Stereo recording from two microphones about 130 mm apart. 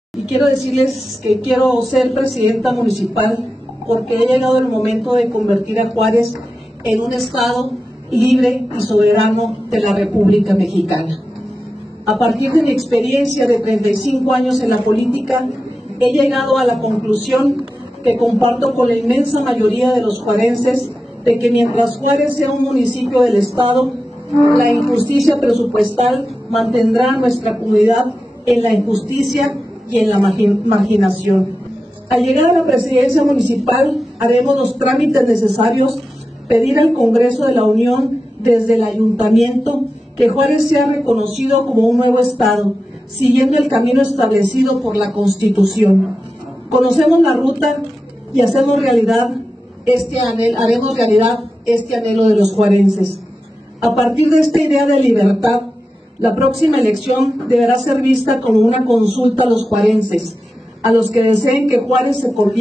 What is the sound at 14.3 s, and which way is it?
Speech, centre (ahead or behind).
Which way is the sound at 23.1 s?
Centre (ahead or behind).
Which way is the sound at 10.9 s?
50° left (ahead or behind).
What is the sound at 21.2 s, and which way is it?
A woman's voice, centre (ahead or behind).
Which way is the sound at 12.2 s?
Centre (ahead or behind).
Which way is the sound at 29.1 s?
Centre (ahead or behind).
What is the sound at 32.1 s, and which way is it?
A woman's voice, centre (ahead or behind).